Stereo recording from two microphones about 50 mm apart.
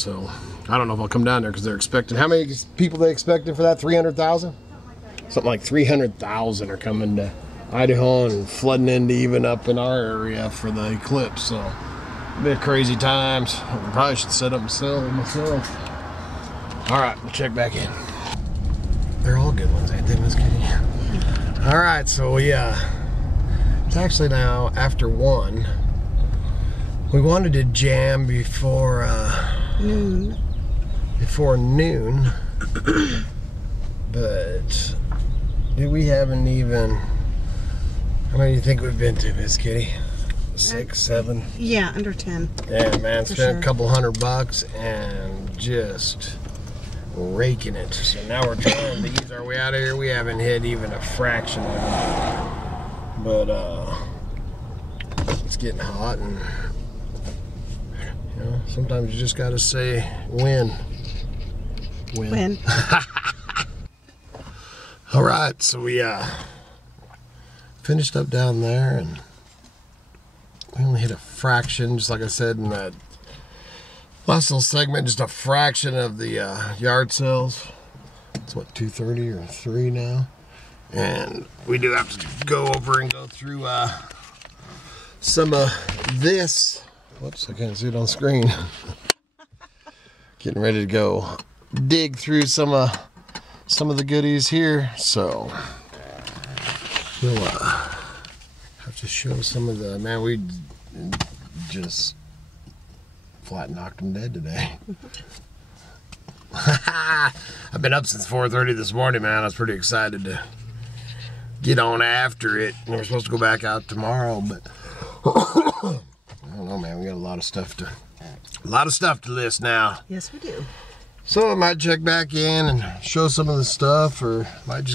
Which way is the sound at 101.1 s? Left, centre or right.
Centre.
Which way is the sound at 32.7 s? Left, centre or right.
Centre.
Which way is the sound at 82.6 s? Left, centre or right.
Left.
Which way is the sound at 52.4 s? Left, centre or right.
Left.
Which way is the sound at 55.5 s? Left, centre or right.
Left.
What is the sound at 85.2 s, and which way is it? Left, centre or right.
Speech, left.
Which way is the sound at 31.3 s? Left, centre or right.
Left.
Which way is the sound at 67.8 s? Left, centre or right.
Centre.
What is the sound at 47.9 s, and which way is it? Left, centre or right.
Speech, left.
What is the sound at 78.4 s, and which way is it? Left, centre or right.
Speech, centre.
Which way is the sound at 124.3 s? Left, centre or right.
Centre.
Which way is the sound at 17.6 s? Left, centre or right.
Right.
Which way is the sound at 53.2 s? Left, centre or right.
Left.